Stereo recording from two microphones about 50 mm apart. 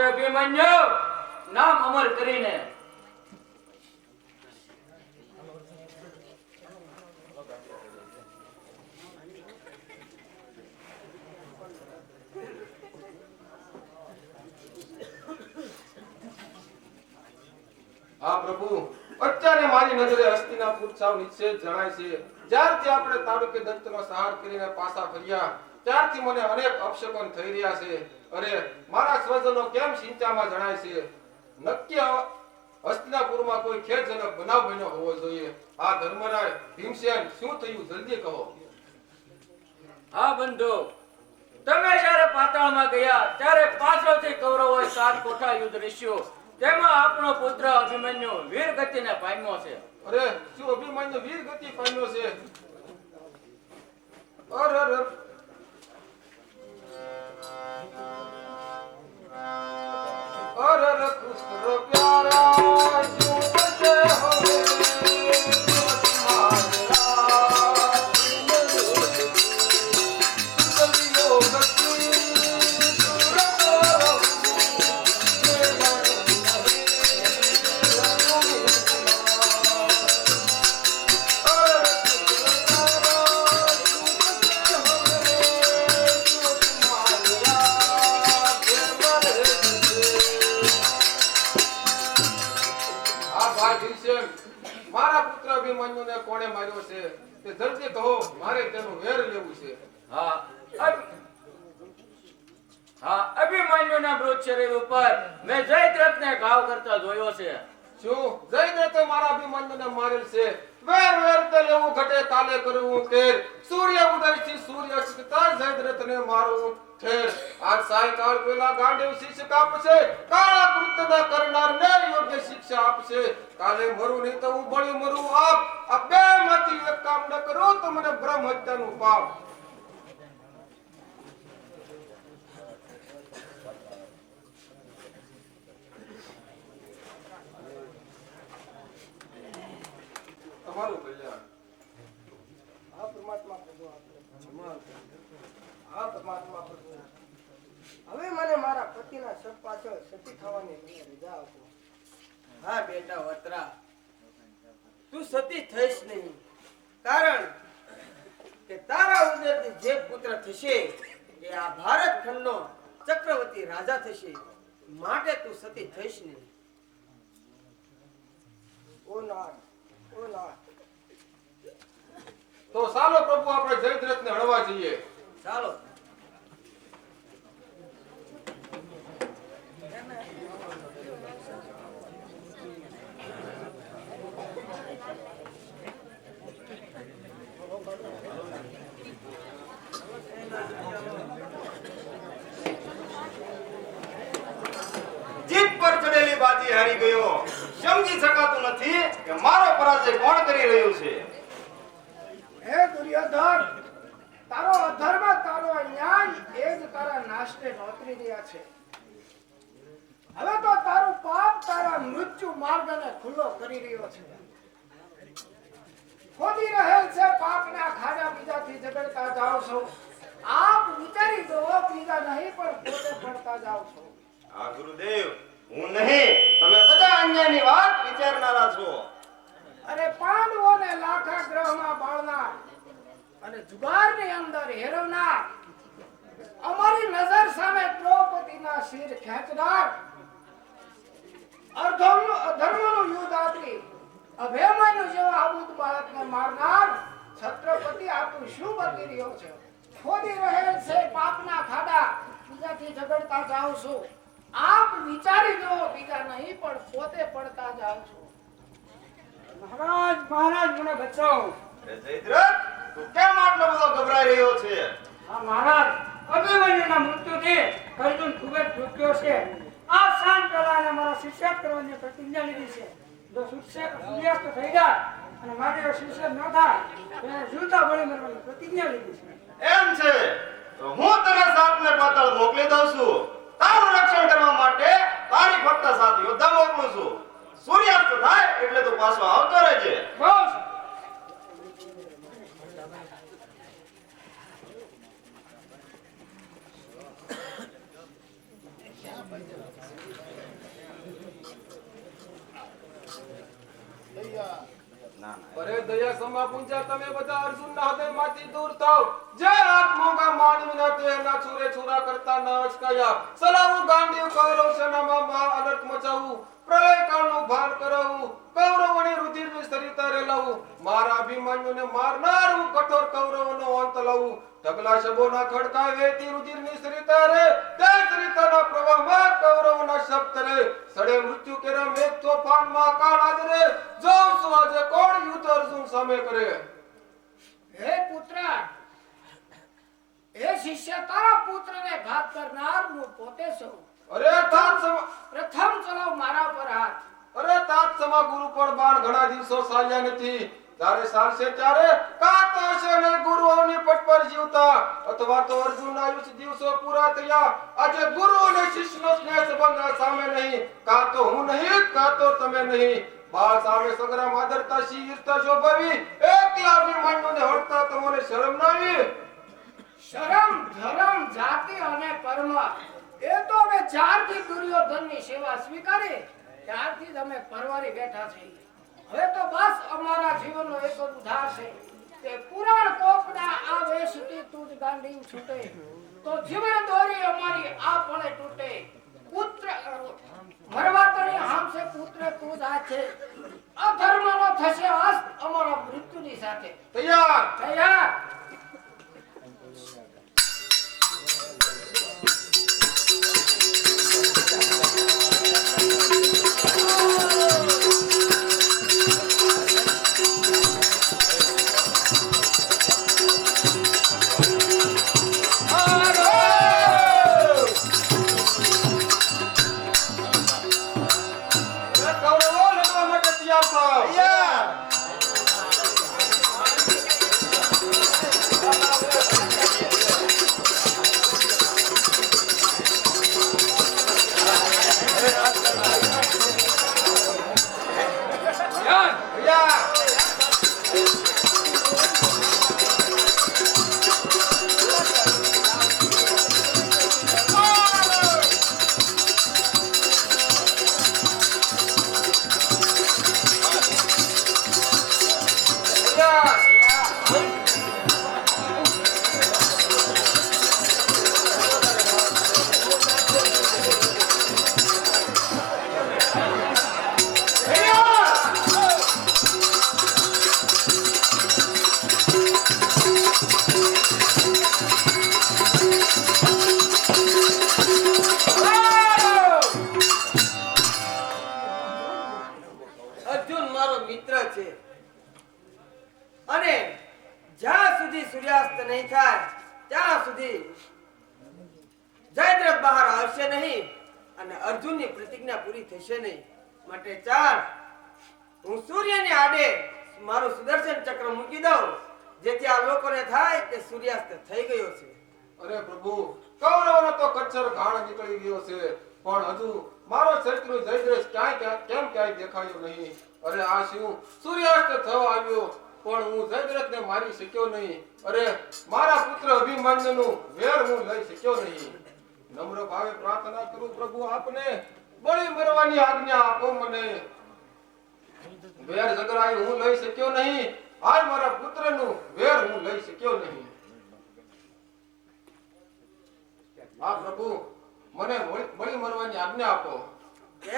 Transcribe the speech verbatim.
અભિમન્યુ નામ અમર કરીને હા પ્રભુ, અત્યારે મારી નજરે હસ્તિનાપુર સાવ નીચે જણાય છે. જ્યારથી આપણે તાડુકે દત્તનો સહાર કરીને પાછા ફર્યા ત્યારથી મને અનેક અપશકન થઈ રહ્યા છે. અરે મારા સ્વજનો કેમ ચિંતામાં જણાય છે. નક્કી હસ્તિનાપુરમાં કોઈ ખેદજનક બનાવ બન્યો હોવો જોઈએ. આ ધર્મરાય ભીમસેન શું થયું જલ્દી કહો. હા બંધુ, તમે જ્યારે પાતાળમાં ગયા ત્યારે પાછળથી કૌરવોએ સાત કોઠા યુદ્ધ રચ્યો. તેમાં આપણો પુત્ર અભિમન્યુ વીર ગતિને પામ્યો છે. અરે શું અભિમન્યુ વીર ગતિ પામ્યો છે? અરે અરે અરે અરે પુત્ર પ્યારા શું થશે હવે મારા પુત્ર અભિમન્યુને કોણે માર્યો છે તે જલ્દી કહો, મારે તેનું વેર લેવું છે. હા હા અભિમન્યુના મૃત શરીર ઉપર મેં જયદ્રથને ઘાવ કરતા જોયો છે. શું જયદ્રથે મારા અભિમન્યુને મારેલ છે? વેર વેર તે લેવું ઘટે કાલે કરવું કેર. સૂર્ય ઉદયથી સૂર્ય અસ્તતા જયદ્રથને મારવું ઠેર. આજ સાયકાળ પેલા ગાંડીવ શિક્ષક આપશે, કાળા કૃત્યના કરનારને યોગ્ય શિક્ષા આપશે. કાલે મરું નહીં તો હું બળી મરું આપ. આ બે માંથી એક કામ ન કરું તો મને બ્રહ્મ હત્યાનું પાપ. તમારું કલ્યાણ. આ પરમાત્મા પ્રભુ આ પરમાત્મા પ્રભુ હવે મને મારા પતિના શબ પાછળ સતી થવાની રજા આપો. હા બેટા વત્રા, તું સતી થઈશ નહીં, કારણ કે તારા ઉદરથી જે પુત્ર થશે એ આ ભારત ખંડનો ચક્રવર્તી રાજા થશે. માટે તું સતી થઈશ નહીં. ઓ નાથ, ઓ નાથ. તો ચાલો પ્રભુ આપણે જયદ્રથને હણવા જઈએ. ચાલો. જીત પર ચડેલી બાજી હારી ગયો. સમજી શકાતું નથી કે મારો પરાજય કોણ કરી રહ્યું છે. હે દુર્યોધન, તારો અધર્મ, તારો અન્યાય એ જ તારા નાશને નોતરી રહ્યા છે. હવે તો તારું પાપ તારા મૃત્યુ માર્ગને ખુલ્લો કરી રહ્યો છે. ખોદી રહેલ છે પાપના ખાડા બીજાથી ઝઘડતા જાવ છો. આપ વિચારી દો, બીજા નહીં પણ પોતે પડતા જાવ છો. આ ગુરુદેવ, હું નહીં, તમે બધા અન્યાયની વાત વિચારનારા છો. અરે પાંડવોને લાખા ગ્રહમાં બાળનાર અને જુગારની અંદર હેરવનાર, અમારી નજર સામે દ્રૌપદીના શિર ખેંચનાર, અધર્મ અધર્મનું યુદ્ધ આપી અભિમન્યુ જેવા અબૂત બાળકને મારનાર છત્રપતિ આપણું શું બની રહ્યો છે? ખોદી રહેલ છે પાપના ખાડા બીજાથી ઝઘડતા જાવ છો. આપ વિચારી દો, બીજા નહીં પણ પોતે પડતા જાવ છો. મહારાજ, મહારાજ મને બચાવો. જયદ્રથ, તું કેમ આટલો બધો ગભરાઈ રહ્યો છે? હા મહારાજ, અભિમન્યુના મૃત્યુથી અર્જુન ખૂબ જ દુખ્યો છે. આ શાંત પહેલા મારા શિષ્યાત કરવાની પ્રતિજ્ઞા લીધી છે. જો સુરસે સૂર્યાસ્ત થઈ જાય અને મારે સુરસે ન થાય તો જીવતા બળી મરવાની પ્રતિજ્ઞા લીધી છે એમ છે તો હું તને સાપને પાતાળ મોકલી દઉં છું તારું રક્ષણ કરવા માટે તારી ફક્ત સાત યોદ્ધા મોકલું છું સૂર્યાસ્ત થાય એટલે તું પાછો આવતો રહેજે બસ અરે દયા સમા પૂંજા તમે બધા અર્જુનના હૃદયમાંથી દૂર થાઓ જે આત્મોગા માનવીના તેના છોરે છોરા કરતા ન અચકાયા સલામુ ગાંડીવ કૌરવ સેનામાં મહા અનર્થ મચાવું પ્રલય કાળનું ભાન કરાવું કૌરવોની રુધિર વિસ્તરિતા રેલાવું મારા અભિમાન્યુને મારનાર હું કઠોર કૌરવોનો અંત લાવું ઢગલા શબોના ખડકાય વેતી રુધિરની સરિતા રે તે સરિતાના પ્રવાહમાં કૌરવોના શબ્દ રે સડે મૃત્યુ કેરા મેઘ તોફાનમાં કાળ આદરે જોઉં છું આજે કોણ યુદ્ધ અર્જુન સામે કરે હે પુત્ર એ શિષ્ય તારા પુત્રને ઘાત કરનાર હું પોતે છું અરે તાત પ્રથમ ચલાવ મારા પર હાથ અરે તાત સમા ગુરુ પર બાણ ઘણા દિવસો સાલ્યા નથી તારે સારસે ત્યારે કાતો છે ને ગુરુઓની પટ પર જીવતા અથવા તો અર્જુન આયુષ દિવસો પૂરા થયા આજે ગુરુ અને શિષ્યનો સ્નેહ સંબંધ સામે નહીં કાતો હું નહીં કાતો તમે નહીં બાળ સામે સંગ્રામ આદરતા શીરતા શોભવી એકલા અભિમાન્યુને હળતા તમને શરમ ન આવી શરમ ધર્મ જાતિ અને કર્મ એ તો અમે જ્યારથી દુર્યોધનની સેવા સ્વીકારી ત્યારથી જ અમે પરવારી બેઠા છીએ હવે તો બસ અમારા જીવનનો એક જ ઉદ્ધાર છે કે પુરાણ કોપના આ વેશથી તું ગાંડી છૂટે તો જીવન દોરી અમારી આ પળે તૂટે પુત્ર મરવાતણી હામસે પુત્ર તું જ આ છે અધર્મનો થશે અસ્ત અમારા મૃત્યુની સાથે તૈયાર તૈયાર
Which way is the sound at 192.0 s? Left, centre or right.
Centre.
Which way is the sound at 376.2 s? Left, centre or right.
Centre.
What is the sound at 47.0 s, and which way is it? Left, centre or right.
A man's voice, centre.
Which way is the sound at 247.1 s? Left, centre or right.
Centre.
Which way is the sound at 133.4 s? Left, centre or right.
Centre.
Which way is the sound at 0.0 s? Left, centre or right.
Centre.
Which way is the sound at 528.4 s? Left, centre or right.
Centre.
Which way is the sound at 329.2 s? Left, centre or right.
Centre.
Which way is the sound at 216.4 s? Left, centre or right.
Centre.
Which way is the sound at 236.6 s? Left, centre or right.
Centre.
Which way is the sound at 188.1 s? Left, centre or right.
Centre.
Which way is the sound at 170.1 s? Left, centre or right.
Centre.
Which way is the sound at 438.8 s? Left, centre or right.
Centre.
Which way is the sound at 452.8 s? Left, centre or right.
Centre.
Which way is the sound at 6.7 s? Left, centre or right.
Centre.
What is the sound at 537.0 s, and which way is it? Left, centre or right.
A man's voice, centre.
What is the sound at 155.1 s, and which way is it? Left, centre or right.
A man's voice, centre.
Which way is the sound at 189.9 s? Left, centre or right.
Centre.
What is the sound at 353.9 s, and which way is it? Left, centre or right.
A man's voice, centre.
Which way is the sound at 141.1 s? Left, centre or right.
Centre.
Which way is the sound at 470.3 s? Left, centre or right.
Centre.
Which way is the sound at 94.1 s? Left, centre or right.
Centre.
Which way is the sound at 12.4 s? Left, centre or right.
Centre.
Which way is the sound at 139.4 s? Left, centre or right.
Centre.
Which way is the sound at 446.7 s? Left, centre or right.
Centre.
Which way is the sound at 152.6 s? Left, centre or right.
Centre.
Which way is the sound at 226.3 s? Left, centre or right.
Right.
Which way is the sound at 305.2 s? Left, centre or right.
Centre.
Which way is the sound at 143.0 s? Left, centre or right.
Centre.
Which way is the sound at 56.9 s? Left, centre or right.
Centre.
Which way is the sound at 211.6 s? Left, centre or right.
Centre.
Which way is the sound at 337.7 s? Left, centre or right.
Centre.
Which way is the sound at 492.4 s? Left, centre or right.
Centre.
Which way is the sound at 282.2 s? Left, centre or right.
Centre.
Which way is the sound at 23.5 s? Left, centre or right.
Centre.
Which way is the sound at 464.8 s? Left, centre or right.
Centre.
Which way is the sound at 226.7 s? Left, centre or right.
Right.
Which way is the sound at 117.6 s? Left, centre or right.
Centre.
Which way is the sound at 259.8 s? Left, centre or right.
Centre.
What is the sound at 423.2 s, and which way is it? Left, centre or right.
Clink, centre.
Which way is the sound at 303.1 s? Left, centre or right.
Centre.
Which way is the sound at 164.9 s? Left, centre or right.
Centre.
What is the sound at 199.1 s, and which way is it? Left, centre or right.
A man's voice, centre.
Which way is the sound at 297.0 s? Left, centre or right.
Centre.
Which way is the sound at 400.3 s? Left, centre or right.
Centre.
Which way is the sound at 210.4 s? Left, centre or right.
Centre.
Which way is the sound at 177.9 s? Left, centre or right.
Centre.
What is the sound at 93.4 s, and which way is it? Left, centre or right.
Music, centre.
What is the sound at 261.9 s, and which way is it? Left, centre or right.
A man's voice, centre.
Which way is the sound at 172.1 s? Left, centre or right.
Centre.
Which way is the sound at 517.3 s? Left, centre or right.
Centre.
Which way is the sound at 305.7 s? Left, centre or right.
Centre.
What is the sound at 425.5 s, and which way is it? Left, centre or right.
Music, centre.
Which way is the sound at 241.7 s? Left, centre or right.
Centre.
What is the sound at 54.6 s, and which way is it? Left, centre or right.
A man's voice, centre.